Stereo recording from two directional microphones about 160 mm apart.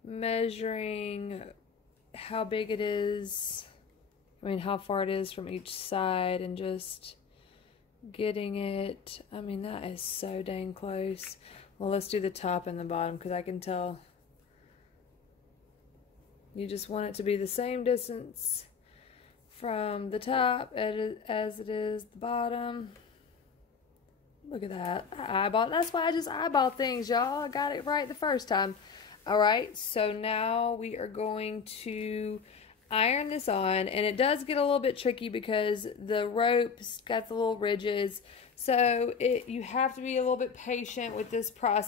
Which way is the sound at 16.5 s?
40° left (ahead or behind).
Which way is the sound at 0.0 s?
40° left (ahead or behind).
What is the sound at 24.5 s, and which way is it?
A woman's voice, 35° left (ahead or behind).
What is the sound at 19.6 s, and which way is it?
Speech, 35° left (ahead or behind).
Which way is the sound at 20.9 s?
35° left (ahead or behind).